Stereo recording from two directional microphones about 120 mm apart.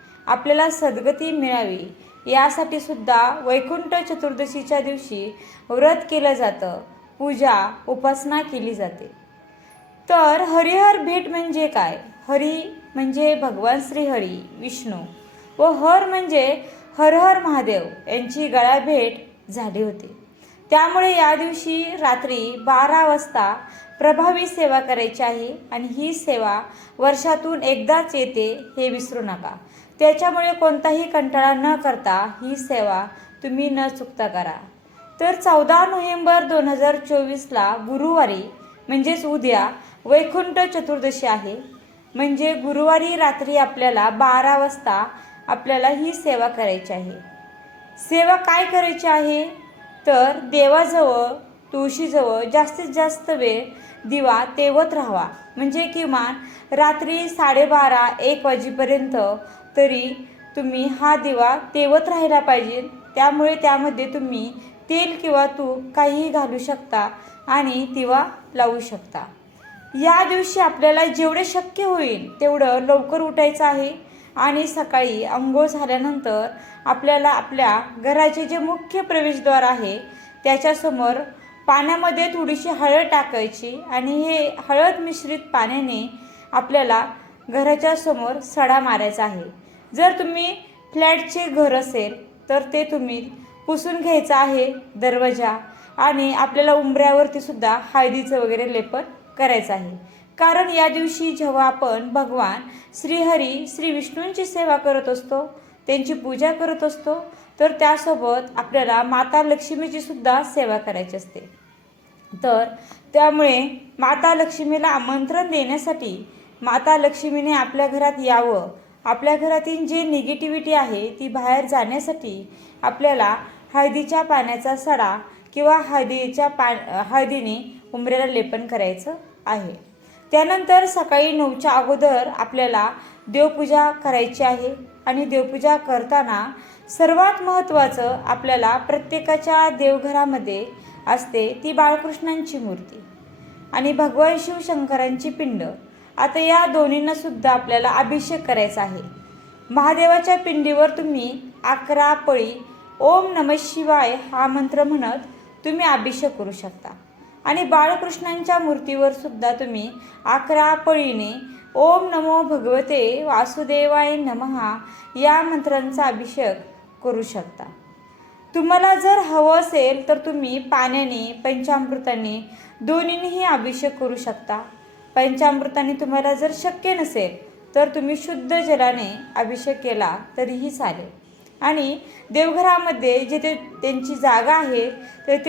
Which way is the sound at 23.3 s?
30° left (ahead or behind).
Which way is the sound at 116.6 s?
25° left (ahead or behind).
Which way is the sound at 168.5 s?
30° left (ahead or behind).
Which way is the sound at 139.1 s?
30° left (ahead or behind).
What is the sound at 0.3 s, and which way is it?
A woman's voice, 30° left (ahead or behind).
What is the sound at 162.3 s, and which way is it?
A woman's voice, 25° left (ahead or behind).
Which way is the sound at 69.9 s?
25° left (ahead or behind).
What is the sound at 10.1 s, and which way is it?
A woman's voice, 25° left (ahead or behind).